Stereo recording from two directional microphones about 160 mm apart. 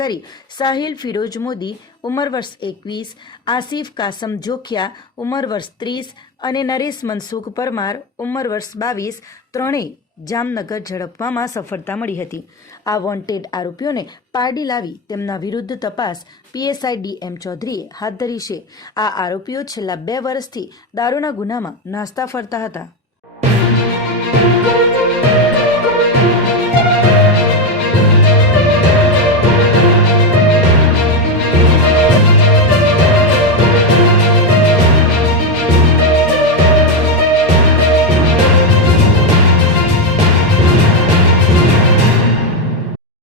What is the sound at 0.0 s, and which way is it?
A woman's voice, 25° left (ahead or behind).